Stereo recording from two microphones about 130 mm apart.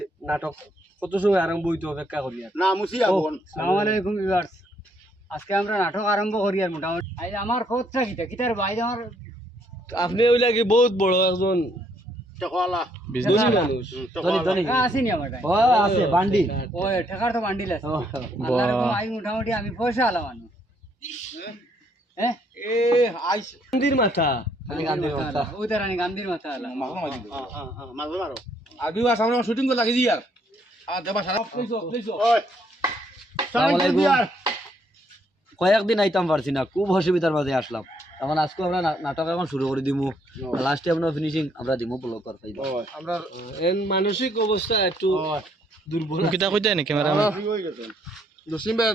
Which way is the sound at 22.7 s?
55° left (ahead or behind).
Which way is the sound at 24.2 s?
90° left.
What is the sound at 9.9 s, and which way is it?
A man's voice, 35° left (ahead or behind).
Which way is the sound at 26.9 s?
15° left (ahead or behind).